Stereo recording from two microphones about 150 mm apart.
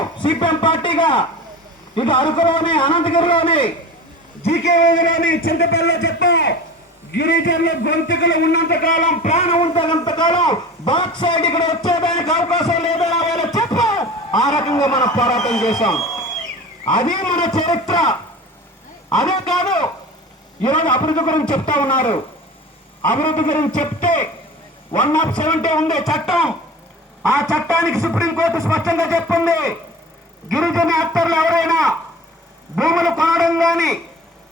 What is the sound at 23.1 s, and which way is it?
A man's voice, 60° left (ahead or behind).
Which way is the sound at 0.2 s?
35° left (ahead or behind).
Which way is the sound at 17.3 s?
30° left (ahead or behind).